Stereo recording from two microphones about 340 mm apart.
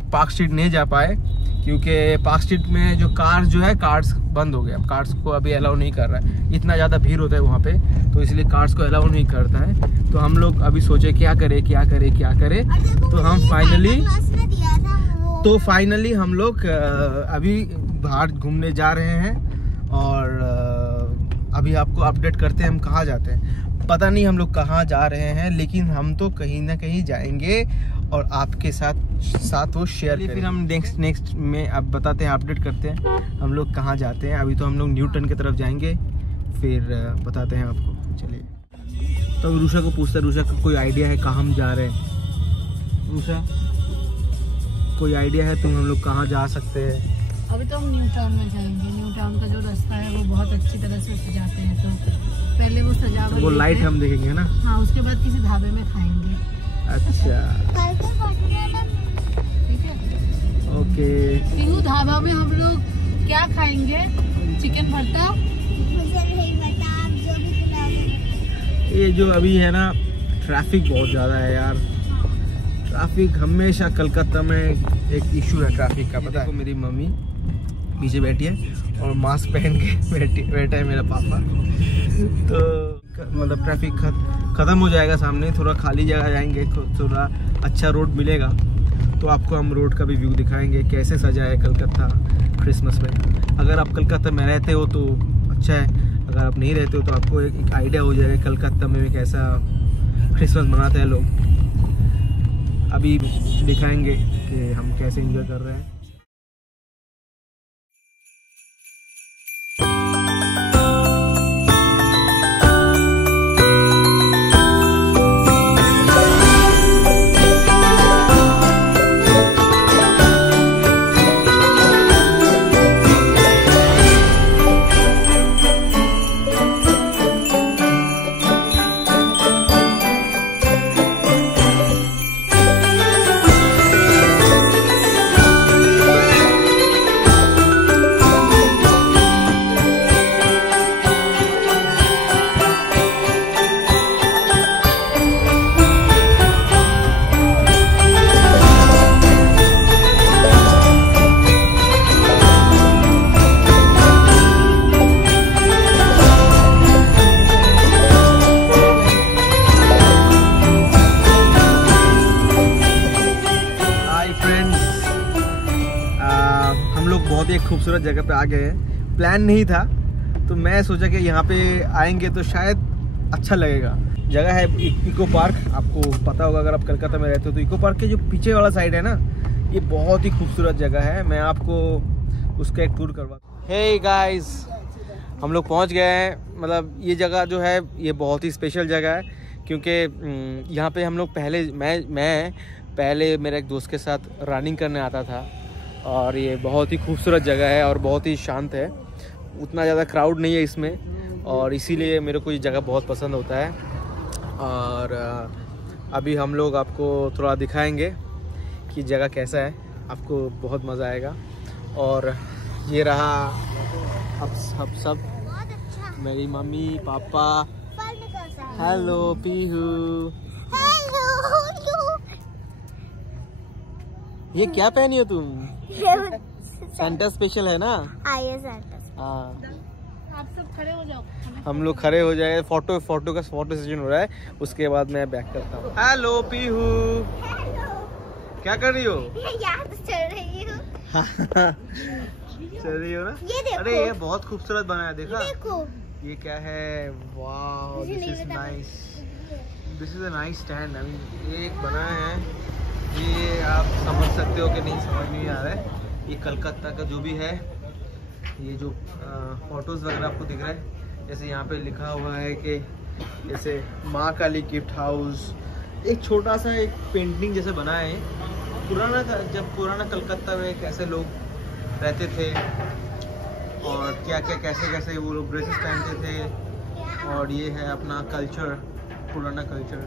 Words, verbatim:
Park street नहीं जा पाए क्योंकि पार्क स्ट्रीट में जो कार्स जो है कार्स बंद हो गया, कार्स को अभी अलाउ नहीं कर रहा है, इतना ज़्यादा भीड़ होता है वहाँ पे, तो इसलिए कार्स को अलाउ नहीं करता है। तो हम लोग अभी सोचे क्या करें क्या करें क्या करें, तो हम फाइनली तो फाइनली हम लोग अभी बाहर घूमने जा रहे हैं और अभी आपको अपडेट करते हैं हम कहाँ जाते हैं। पता नहीं हम लोग कहाँ जा रहे हैं, लेकिन हम तो कहीं ना कहीं जाएंगे और आपके साथ साथ वो शेयर करें। फिर हम नेक्स्ट नेक्स्ट में अब बताते हैं, अपडेट करते हैं हम लोग कहाँ जाते हैं। अभी तो हम लोग न्यूटन की तरफ जाएंगे, फिर बताते हैं आपको। चलिए तो रूषा को पूछते हैं, रूषा को कोई आइडिया है कहाँ हम जा रहे हैं? रूषा कोई आइडिया है तुम हम लोग कहाँ जा सकते हैं? अभी तो हम न्यू टाउन में जाएंगे। न्यू टाउन का जो रास्ता है वो बहुत अच्छी तरह से सजाते हैं, तो पहले वो सजावट तो वो लाइट हम देखेंगे ना। हाँ, उसके बाद किसी ढाबे में खाएंगे। अच्छा ठीक है, ओके। न्यू ढाबा में हम लोग क्या खाएंगे? चिकन भरता? मुझे नहीं पता, आप जो भी खिलाओगे। ये जो अभी है ना, ट्रैफिक बहुत ज़्यादा है यार। ट्रैफिक हमेशा कलकत्ता में एक इशू है ट्रैफिक का, पता है। मेरी मम्मी पीछे बैठी है और मास्क पहन के बैठी बैठा है मेरा पापा। तो मतलब ट्रैफिक ख़त्म हो जाएगा, सामने थोड़ा खाली जगह जाएंगे, थोड़ा अच्छा रोड मिलेगा, तो आपको हम रोड का भी व्यू दिखाएंगे कैसे सजा है कलकत्ता क्रिसमस में। अगर आप कलकत्ता में रहते हो तो अच्छा है, अगर आप नहीं रहते हो तो आपको एक, एक आइडिया हो जाएगा कलकत्ता में भी कैसा क्रिसमस मनाते हैं लोग। अभी दिखाएंगे कि हम कैसे एंजॉय कर रहे हैं। एक खूबसूरत जगह पे आ गए हैं। प्लान नहीं था, तो मैं सोचा कि यहाँ पे आएंगे तो शायद अच्छा लगेगा। जगह है इको पार्क, आपको पता होगा अगर आप कलकत्ता में रहते हो तो। इको पार्क के जो पीछे वाला साइड है ना, ये बहुत ही खूबसूरत जगह है। मैं आपको उसका एक टूर करवा। हे गाइस, हम लोग पहुँच गए हैं। मतलब ये जगह जो है ये बहुत ही स्पेशल जगह है, क्योंकि यहाँ पे हम लोग पहले मैं मैं पहले मेरे एक दोस्त के साथ रनिंग करने आता था, और ये बहुत ही खूबसूरत जगह है और बहुत ही शांत है। उतना ज़्यादा क्राउड नहीं है इसमें, और इसीलिए मेरे को ये जगह बहुत पसंद होता है। और अभी हम लोग आपको थोड़ा दिखाएंगे कि जगह कैसा है, आपको बहुत मज़ा आएगा। और ये रहा अब सब सब मेरी मम्मी पापा। हेलो पीहू। ये क्या पहनी हो तुम? सेंटा स्पेशल है ना? हाँ, आप सब खड़े हो जाओ। हम लोग खड़े हो जाए, फोटो फोटो का फोटो सेशन हो रहा है, उसके बाद मैं बैक करता हूँ। हेलो पीहू, क्या कर रही हो? यहाँ तो चल रही हूँ। चल रही हो ना? ये देखो। अरे ये बहुत खूबसूरत बनाया, देखा? देखो ये क्या है? Wow, this is nice, this is a nice stand. I mean ये एक बनाया है, ये आप समझ सकते हो कि नहीं समझ नहीं आ रहा है। ये कलकत्ता का जो भी है, ये जो फोटोज़ वगैरह आपको दिख रहा है, जैसे यहाँ पे लिखा हुआ है कि जैसे माँ काली गिफ्ट हाउस, एक छोटा सा एक पेंटिंग जैसे बना है। पुराना था, जब पुराना कलकत्ता में कैसे लोग रहते थे और क्या क्या कैसे कैसे वो लोग ड्रेसेस पहनते थे, और ये है अपना कल्चर, पुराना कल्चर।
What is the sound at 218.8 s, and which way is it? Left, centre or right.
Music, centre.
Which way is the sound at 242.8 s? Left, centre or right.
Centre.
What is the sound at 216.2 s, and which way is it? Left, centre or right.
Music, centre.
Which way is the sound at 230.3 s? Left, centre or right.
Right.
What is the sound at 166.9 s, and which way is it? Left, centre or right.
Speech, centre.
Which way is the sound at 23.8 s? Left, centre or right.
Centre.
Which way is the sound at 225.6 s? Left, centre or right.
Centre.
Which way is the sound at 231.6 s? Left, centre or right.
Centre.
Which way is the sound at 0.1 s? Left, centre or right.
Centre.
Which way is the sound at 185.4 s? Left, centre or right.
Centre.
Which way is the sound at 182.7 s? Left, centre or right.
Centre.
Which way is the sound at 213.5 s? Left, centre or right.
Centre.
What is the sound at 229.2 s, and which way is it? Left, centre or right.
Music, centre.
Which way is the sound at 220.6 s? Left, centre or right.
Centre.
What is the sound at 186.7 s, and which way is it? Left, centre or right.
Speech, centre.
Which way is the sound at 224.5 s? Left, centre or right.
Centre.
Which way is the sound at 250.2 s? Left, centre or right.
Centre.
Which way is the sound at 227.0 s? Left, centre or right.
Centre.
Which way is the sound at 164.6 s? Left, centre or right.
Centre.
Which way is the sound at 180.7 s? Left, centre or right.
Centre.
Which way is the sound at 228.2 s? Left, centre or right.
Centre.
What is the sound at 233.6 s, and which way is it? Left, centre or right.
Speech, centre.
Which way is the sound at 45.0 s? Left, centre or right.
Centre.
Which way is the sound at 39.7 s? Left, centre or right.
Centre.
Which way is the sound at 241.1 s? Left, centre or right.
Left.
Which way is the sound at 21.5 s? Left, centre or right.
Centre.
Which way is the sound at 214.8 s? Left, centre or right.
Centre.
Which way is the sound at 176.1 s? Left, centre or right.
Centre.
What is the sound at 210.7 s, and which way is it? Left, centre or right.
Speech, centre.